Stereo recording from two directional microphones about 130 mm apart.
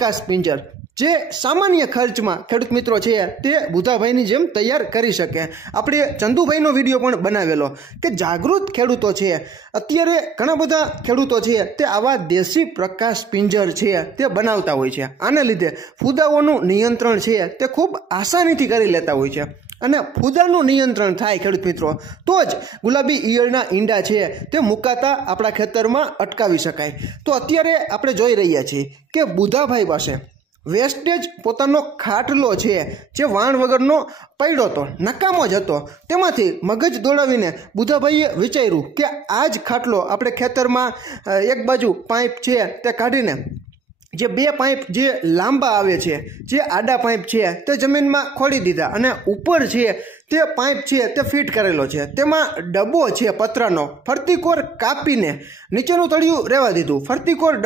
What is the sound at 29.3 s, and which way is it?
Speech, 50° right (ahead or behind).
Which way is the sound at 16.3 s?
20° right (ahead or behind).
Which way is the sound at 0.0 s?
30° right (ahead or behind).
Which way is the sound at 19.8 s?
40° right (ahead or behind).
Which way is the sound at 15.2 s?
25° right (ahead or behind).